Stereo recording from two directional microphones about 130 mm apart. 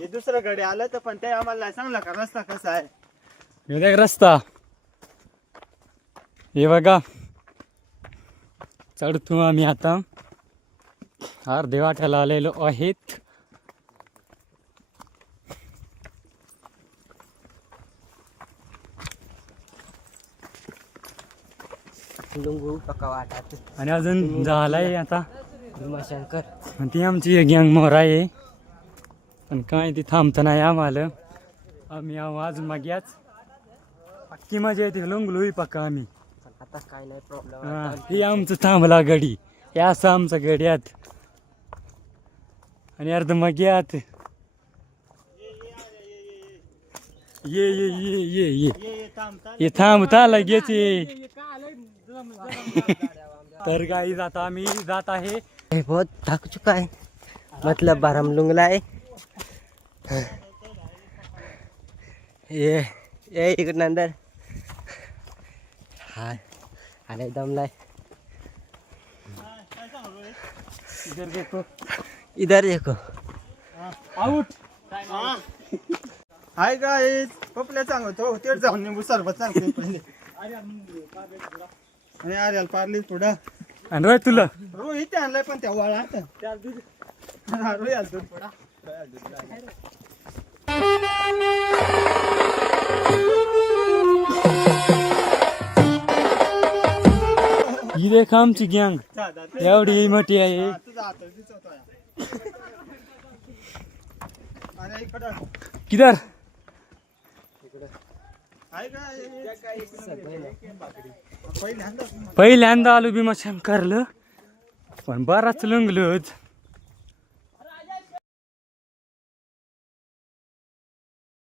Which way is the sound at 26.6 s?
20° left (ahead or behind).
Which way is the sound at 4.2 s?
5° left (ahead or behind).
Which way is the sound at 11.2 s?
35° right (ahead or behind).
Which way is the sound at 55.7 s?
20° left (ahead or behind).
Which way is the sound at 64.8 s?
Centre (ahead or behind).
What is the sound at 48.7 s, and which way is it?
Speech, 35° right (ahead or behind).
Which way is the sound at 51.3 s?
40° left (ahead or behind).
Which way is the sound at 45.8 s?
50° left (ahead or behind).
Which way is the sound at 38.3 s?
60° left (ahead or behind).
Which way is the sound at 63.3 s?
Centre (ahead or behind).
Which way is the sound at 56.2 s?
40° left (ahead or behind).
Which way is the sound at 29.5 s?
55° right (ahead or behind).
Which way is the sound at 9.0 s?
45° right (ahead or behind).